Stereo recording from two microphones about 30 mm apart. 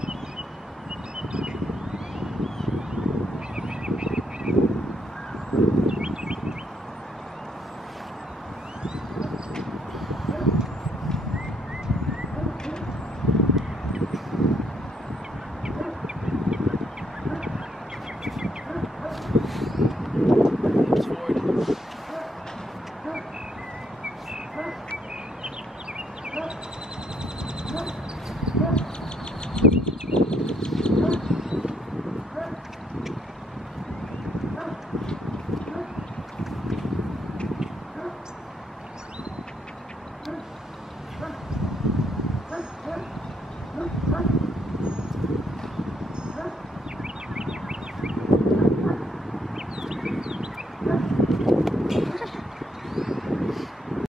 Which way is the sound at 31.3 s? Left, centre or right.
Right.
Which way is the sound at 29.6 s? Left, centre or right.
Left.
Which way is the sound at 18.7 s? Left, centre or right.
Centre.